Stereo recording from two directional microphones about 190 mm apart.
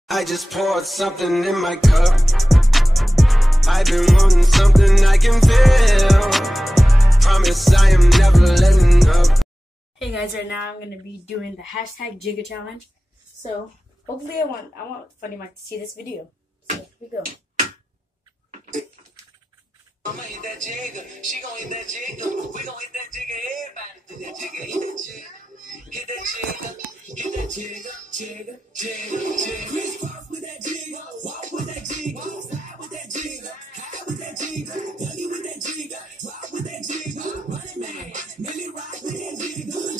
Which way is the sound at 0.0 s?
Centre (ahead or behind).